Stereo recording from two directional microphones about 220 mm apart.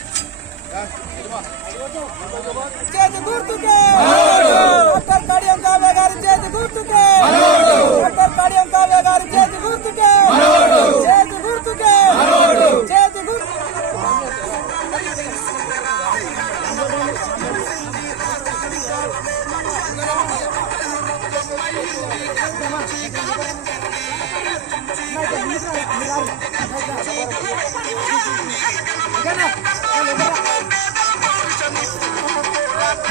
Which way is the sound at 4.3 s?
30° left (ahead or behind).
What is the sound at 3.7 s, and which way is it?
Speech, 15° left (ahead or behind).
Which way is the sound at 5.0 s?
15° left (ahead or behind).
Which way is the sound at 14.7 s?
50° left (ahead or behind).